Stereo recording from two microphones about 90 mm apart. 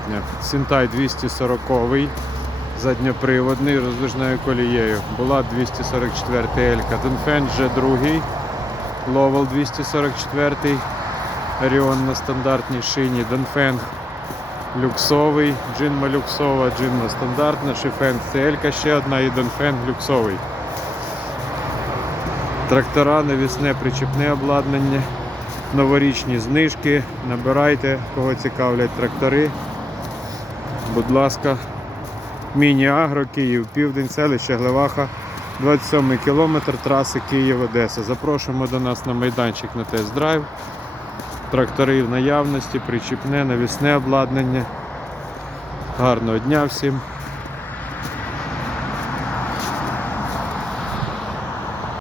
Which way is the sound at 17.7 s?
30° right (ahead or behind).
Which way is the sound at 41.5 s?
5° right (ahead or behind).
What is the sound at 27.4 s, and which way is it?
Speech, 10° right (ahead or behind).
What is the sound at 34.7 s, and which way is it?
Speech, 35° right (ahead or behind).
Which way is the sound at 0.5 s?
20° right (ahead or behind).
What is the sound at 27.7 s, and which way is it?
Speech, 30° right (ahead or behind).